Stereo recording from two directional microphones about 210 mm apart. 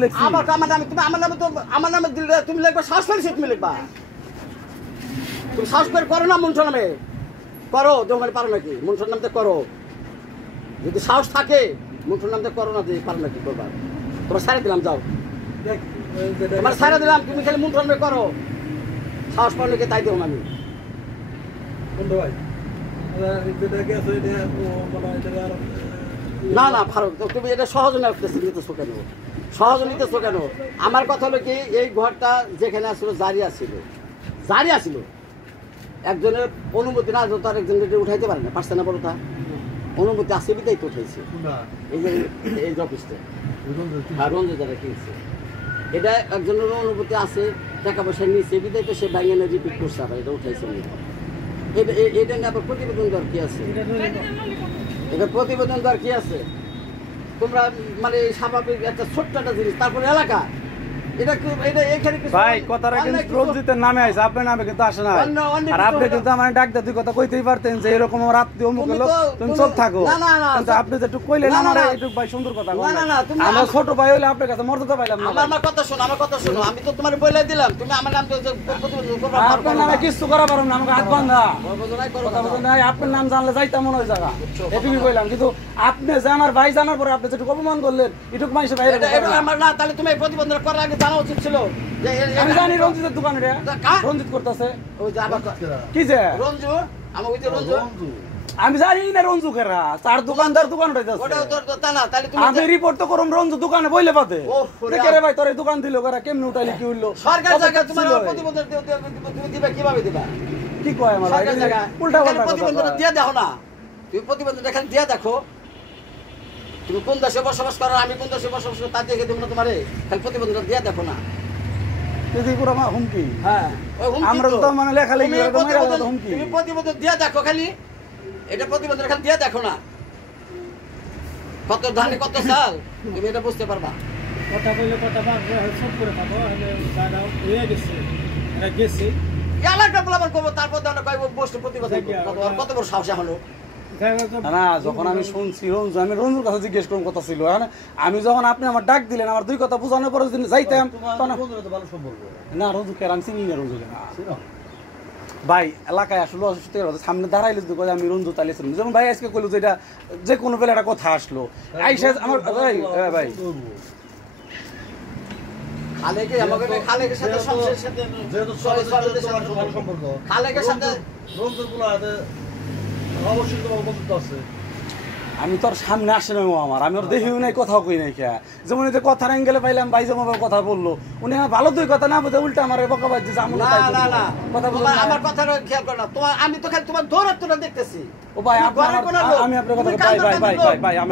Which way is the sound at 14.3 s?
15° right (ahead or behind).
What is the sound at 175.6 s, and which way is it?
A man's voice, 20° left (ahead or behind).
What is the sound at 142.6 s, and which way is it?
Speech, 5° left (ahead or behind).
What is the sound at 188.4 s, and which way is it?
A man's voice, 20° left (ahead or behind).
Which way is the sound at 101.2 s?
5° left (ahead or behind).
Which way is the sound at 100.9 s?
20° left (ahead or behind).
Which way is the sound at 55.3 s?
20° right (ahead or behind).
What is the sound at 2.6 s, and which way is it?
A man's voice, 10° right (ahead or behind).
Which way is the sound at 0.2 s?
15° right (ahead or behind).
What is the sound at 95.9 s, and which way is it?
Speech, 20° left (ahead or behind).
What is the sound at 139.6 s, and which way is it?
Speech, 5° left (ahead or behind).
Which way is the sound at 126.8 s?
5° left (ahead or behind).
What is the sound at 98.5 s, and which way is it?
A man's voice, 10° left (ahead or behind).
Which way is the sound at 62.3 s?
10° left (ahead or behind).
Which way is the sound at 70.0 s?
15° right (ahead or behind).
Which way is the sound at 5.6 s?
20° right (ahead or behind).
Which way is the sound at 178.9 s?
25° left (ahead or behind).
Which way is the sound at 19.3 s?
15° right (ahead or behind).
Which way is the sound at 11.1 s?
15° right (ahead or behind).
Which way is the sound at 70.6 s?
10° left (ahead or behind).